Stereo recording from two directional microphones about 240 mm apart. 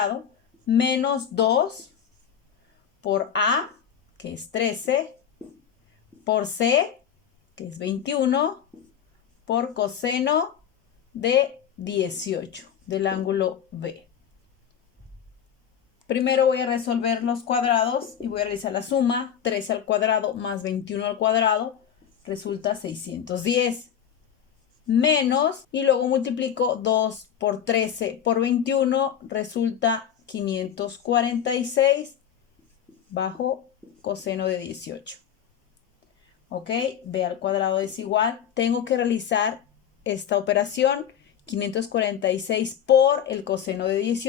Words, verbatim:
menos dos por A, que es trece, por C, que es veintiuno, por coseno de dieciocho del ángulo B. Primero voy a resolver los cuadrados y voy a realizar la suma. trece al cuadrado más veintiuno al cuadrado resulta seiscientos diez. Menos, y luego multiplico dos por trece por veintiuno, resulta quinientos cuarenta y seis bajo coseno de dieciocho. ¿Ok? B al cuadrado es igual. Tengo que realizar esta operación, quinientos cuarenta y seis por el coseno de dieciocho.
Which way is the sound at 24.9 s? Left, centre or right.
Left.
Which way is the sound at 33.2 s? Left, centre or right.
Left.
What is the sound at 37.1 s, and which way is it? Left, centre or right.
Speech, left.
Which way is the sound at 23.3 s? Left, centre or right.
Left.